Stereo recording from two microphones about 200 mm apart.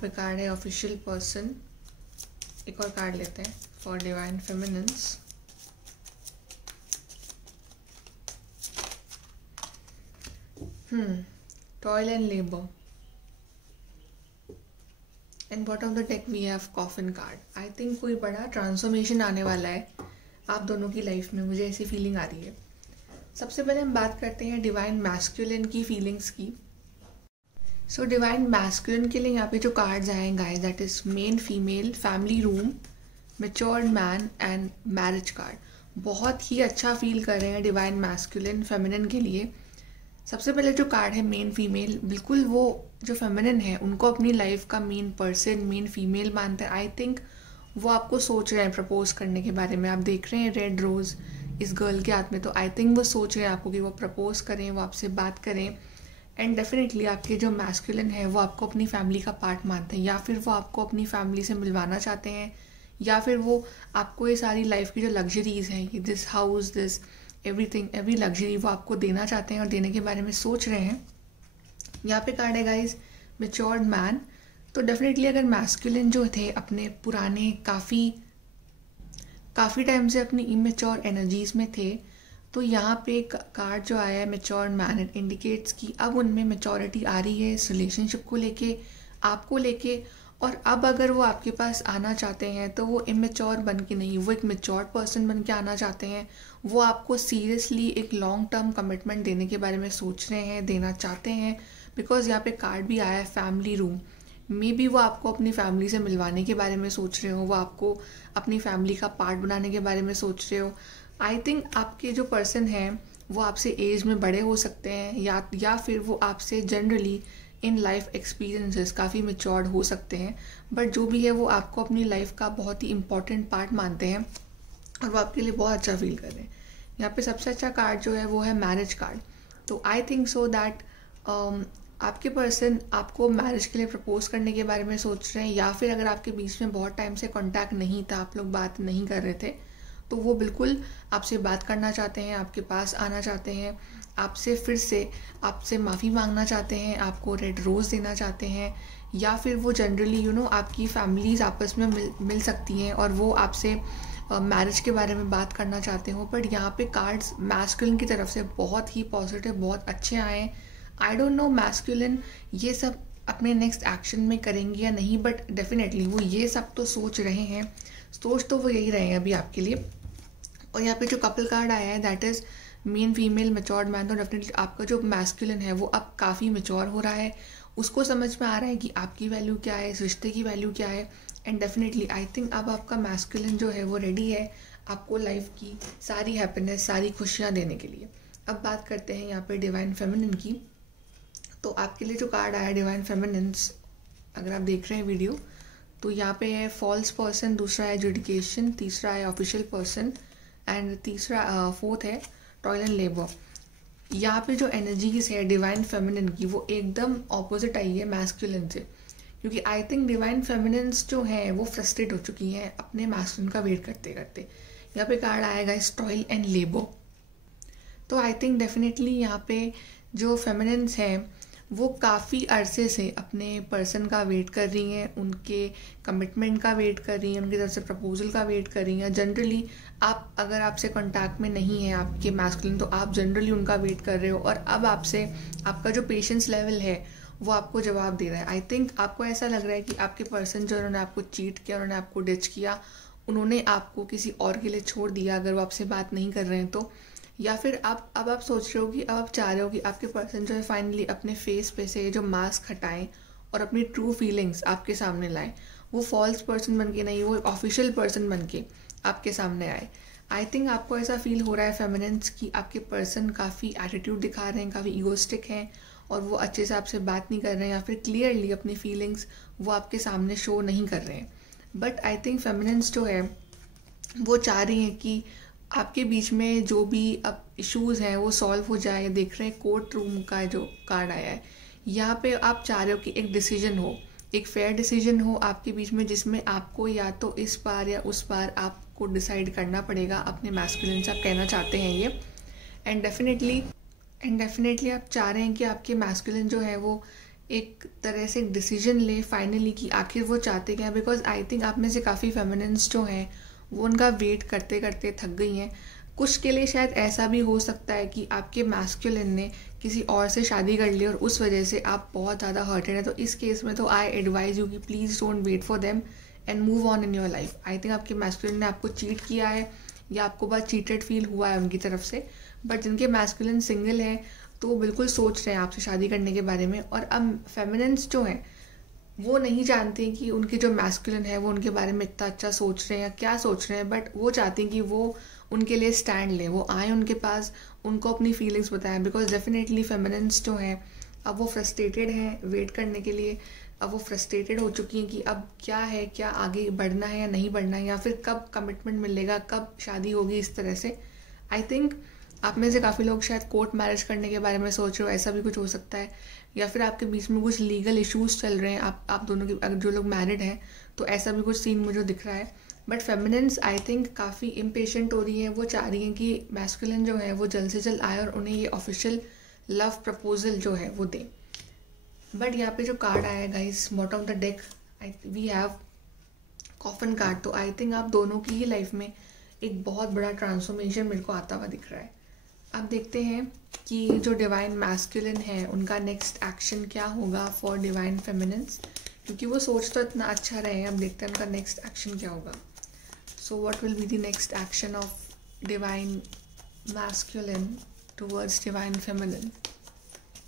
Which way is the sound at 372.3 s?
50° right (ahead or behind).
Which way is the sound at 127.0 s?
55° right (ahead or behind).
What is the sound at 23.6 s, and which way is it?
A woman's voice, 55° right (ahead or behind).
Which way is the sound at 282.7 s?
50° right (ahead or behind).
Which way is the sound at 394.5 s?
50° right (ahead or behind).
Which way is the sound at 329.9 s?
50° right (ahead or behind).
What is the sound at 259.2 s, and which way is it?
Speech, 50° right (ahead or behind).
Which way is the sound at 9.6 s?
25° right (ahead or behind).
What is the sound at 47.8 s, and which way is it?
Speech, 50° right (ahead or behind).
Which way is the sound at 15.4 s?
55° right (ahead or behind).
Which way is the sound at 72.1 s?
55° right (ahead or behind).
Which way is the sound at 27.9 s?
50° right (ahead or behind).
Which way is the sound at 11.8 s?
55° right (ahead or behind).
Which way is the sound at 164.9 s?
50° right (ahead or behind).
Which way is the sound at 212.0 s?
50° right (ahead or behind).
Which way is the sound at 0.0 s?
55° right (ahead or behind).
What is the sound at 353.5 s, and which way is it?
Speech, 50° right (ahead or behind).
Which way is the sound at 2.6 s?
55° right (ahead or behind).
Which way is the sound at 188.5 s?
50° right (ahead or behind).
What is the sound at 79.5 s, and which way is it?
A woman's voice, 50° right (ahead or behind).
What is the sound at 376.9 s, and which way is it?
Speech, 50° right (ahead or behind).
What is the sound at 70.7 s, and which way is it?
Speech, 55° right (ahead or behind).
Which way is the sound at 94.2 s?
50° right (ahead or behind).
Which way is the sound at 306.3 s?
50° right (ahead or behind).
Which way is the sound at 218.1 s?
50° right (ahead or behind).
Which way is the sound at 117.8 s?
50° right (ahead or behind).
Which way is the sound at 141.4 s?
50° right (ahead or behind).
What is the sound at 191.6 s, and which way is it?
A woman's voice, 50° right (ahead or behind).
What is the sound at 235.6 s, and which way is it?
Speech, 55° right (ahead or behind).